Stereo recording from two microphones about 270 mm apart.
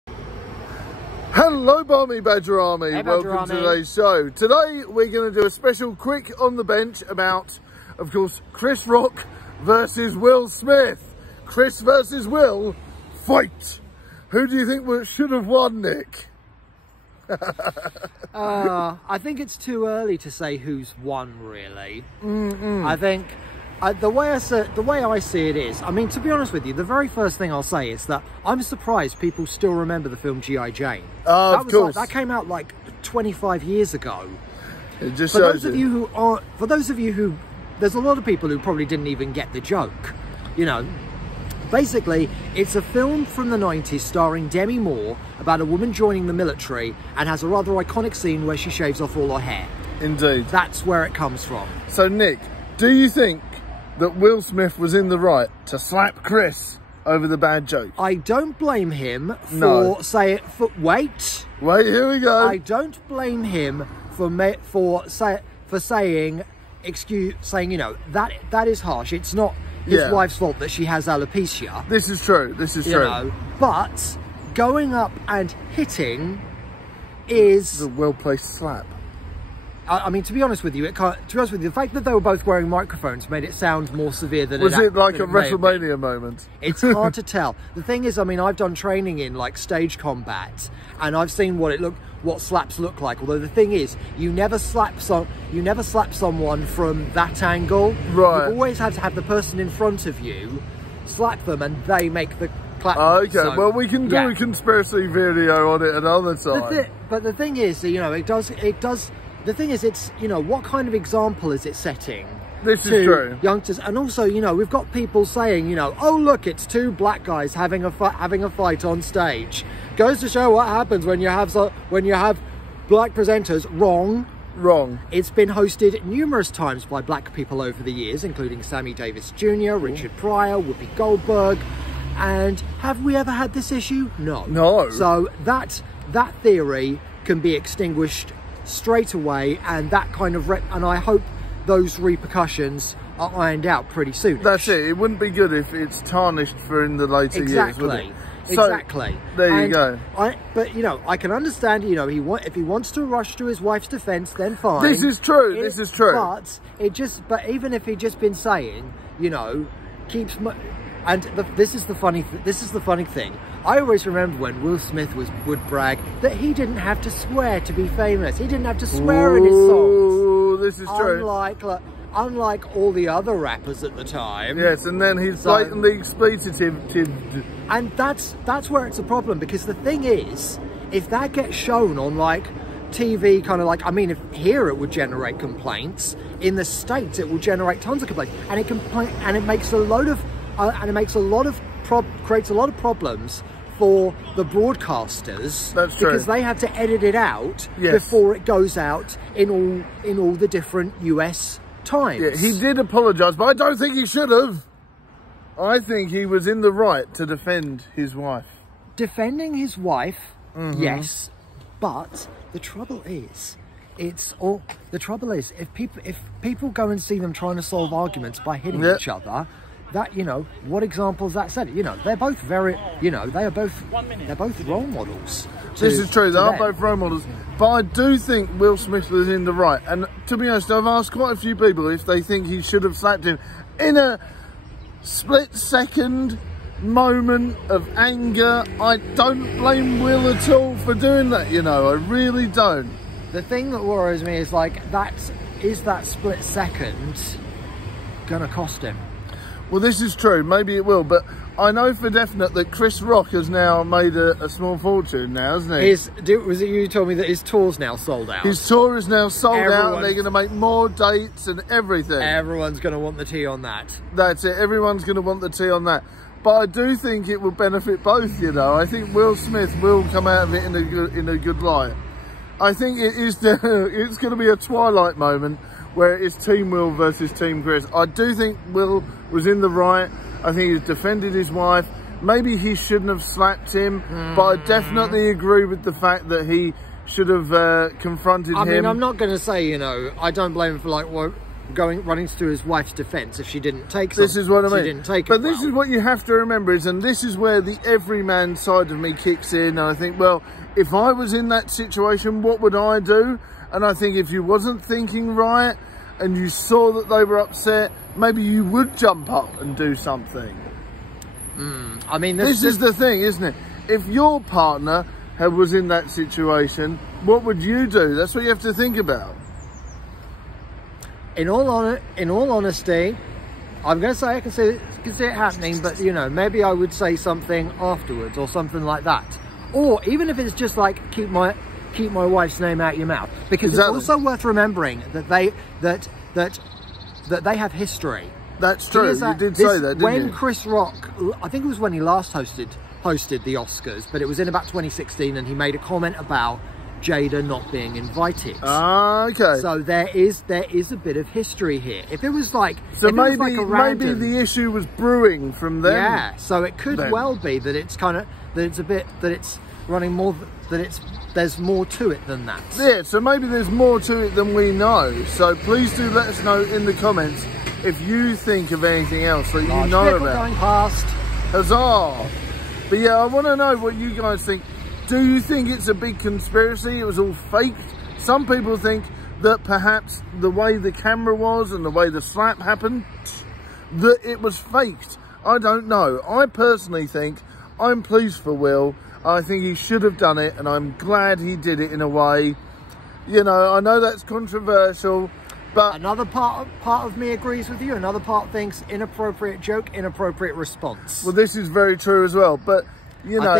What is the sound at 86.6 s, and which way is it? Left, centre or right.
Speech, centre.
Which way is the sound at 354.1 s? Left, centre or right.
Centre.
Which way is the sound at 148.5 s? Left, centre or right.
Centre.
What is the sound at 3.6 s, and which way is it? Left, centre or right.
Speech, centre.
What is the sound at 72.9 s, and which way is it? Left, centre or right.
Speech, centre.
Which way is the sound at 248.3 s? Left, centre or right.
Centre.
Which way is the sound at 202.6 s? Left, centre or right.
Centre.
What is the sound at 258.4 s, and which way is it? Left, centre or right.
A man's voice, centre.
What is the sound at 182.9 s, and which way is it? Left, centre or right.
Speech, centre.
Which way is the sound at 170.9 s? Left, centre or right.
Centre.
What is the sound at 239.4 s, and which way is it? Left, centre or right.
Speech, left.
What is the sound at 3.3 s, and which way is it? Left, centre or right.
Speech, centre.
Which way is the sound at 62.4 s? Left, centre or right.
Centre.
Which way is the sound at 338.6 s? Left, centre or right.
Centre.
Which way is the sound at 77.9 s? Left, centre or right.
Centre.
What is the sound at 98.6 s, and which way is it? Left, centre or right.
Speech, centre.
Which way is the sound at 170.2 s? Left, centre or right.
Centre.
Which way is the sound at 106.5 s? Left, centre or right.
Centre.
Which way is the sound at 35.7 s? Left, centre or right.
Centre.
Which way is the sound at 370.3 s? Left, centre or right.
Centre.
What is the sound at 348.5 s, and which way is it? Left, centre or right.
Speech, centre.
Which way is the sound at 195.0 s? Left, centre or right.
Centre.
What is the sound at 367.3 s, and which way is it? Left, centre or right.
Speech, left.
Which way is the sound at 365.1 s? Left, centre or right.
Left.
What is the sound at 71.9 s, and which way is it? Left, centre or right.
Speech, centre.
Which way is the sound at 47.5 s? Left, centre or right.
Centre.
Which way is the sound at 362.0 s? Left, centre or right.
Centre.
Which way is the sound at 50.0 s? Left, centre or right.
Centre.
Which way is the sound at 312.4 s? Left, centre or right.
Centre.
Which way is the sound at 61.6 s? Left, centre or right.
Centre.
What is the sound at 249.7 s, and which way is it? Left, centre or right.
A man's voice, centre.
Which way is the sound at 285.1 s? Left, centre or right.
Centre.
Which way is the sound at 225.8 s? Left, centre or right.
Centre.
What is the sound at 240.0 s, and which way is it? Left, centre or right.
A man's voice, centre.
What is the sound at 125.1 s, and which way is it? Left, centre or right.
Speech, centre.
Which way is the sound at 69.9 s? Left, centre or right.
Centre.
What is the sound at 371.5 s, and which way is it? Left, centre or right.
Speech, centre.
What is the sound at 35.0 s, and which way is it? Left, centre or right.
Speech, centre.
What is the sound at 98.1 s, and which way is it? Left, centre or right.
Speech, centre.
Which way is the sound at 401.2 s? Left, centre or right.
Centre.